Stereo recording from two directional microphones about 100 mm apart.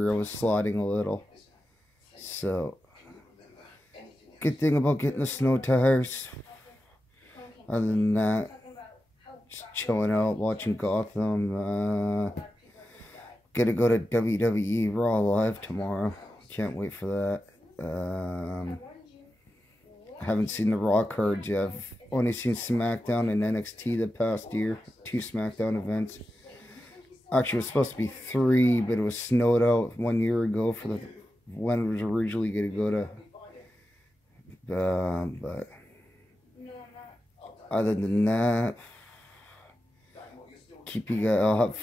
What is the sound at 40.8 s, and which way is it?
Speech, 20° left (ahead or behind).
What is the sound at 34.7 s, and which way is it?
Speech, 15° left (ahead or behind).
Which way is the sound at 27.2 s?
15° left (ahead or behind).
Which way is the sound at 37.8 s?
20° left (ahead or behind).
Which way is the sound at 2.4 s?
25° left (ahead or behind).